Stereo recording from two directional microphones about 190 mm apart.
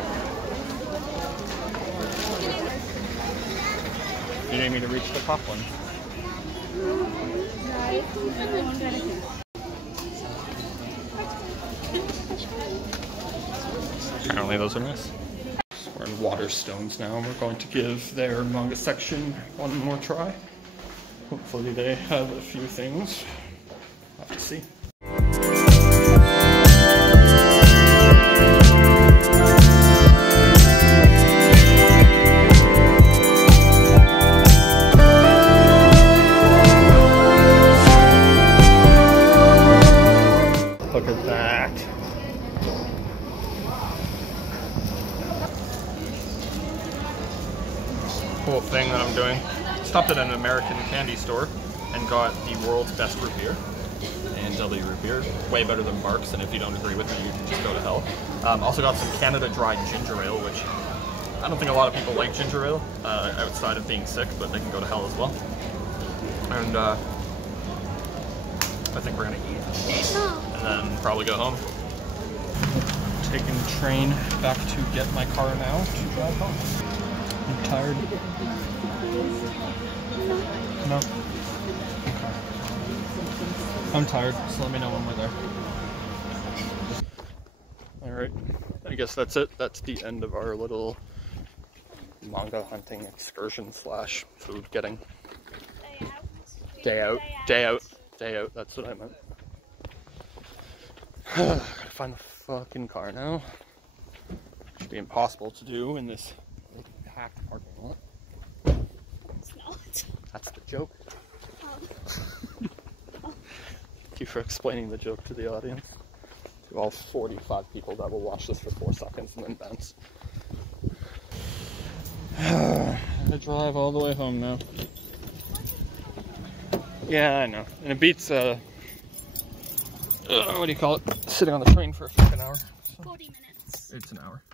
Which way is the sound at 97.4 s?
5° left (ahead or behind).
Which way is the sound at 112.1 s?
20° left (ahead or behind).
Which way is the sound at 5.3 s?
15° left (ahead or behind).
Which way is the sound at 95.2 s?
60° right (ahead or behind).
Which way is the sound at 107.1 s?
55° right (ahead or behind).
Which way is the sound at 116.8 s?
20° left (ahead or behind).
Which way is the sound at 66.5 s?
10° right (ahead or behind).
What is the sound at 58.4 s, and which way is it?
Speech, 20° right (ahead or behind).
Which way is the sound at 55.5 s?
30° right (ahead or behind).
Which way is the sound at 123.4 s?
25° left (ahead or behind).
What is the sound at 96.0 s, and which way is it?
Boat, 60° right (ahead or behind).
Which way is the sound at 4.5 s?
10° left (ahead or behind).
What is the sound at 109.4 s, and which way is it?
Boat, 40° left (ahead or behind).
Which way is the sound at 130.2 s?
Centre (ahead or behind).